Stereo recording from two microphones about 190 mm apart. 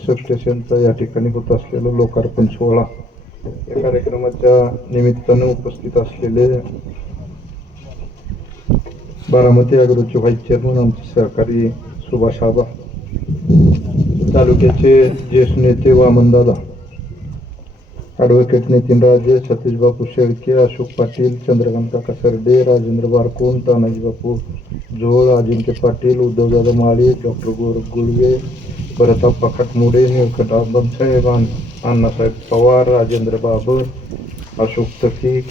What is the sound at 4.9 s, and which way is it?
Speech, 30° left (ahead or behind).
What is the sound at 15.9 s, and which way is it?
Speech, 50° left (ahead or behind).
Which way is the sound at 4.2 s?
40° left (ahead or behind).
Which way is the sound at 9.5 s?
30° left (ahead or behind).